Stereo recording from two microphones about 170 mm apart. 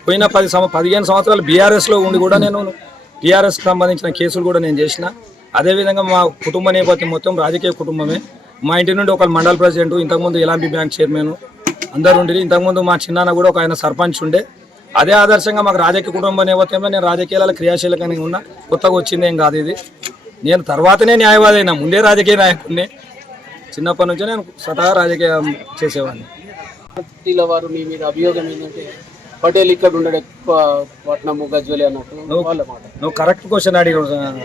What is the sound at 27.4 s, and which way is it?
A man's voice, 15° right (ahead or behind).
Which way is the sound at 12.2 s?
Centre (ahead or behind).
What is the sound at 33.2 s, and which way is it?
Speech, 10° left (ahead or behind).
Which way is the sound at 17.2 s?
Centre (ahead or behind).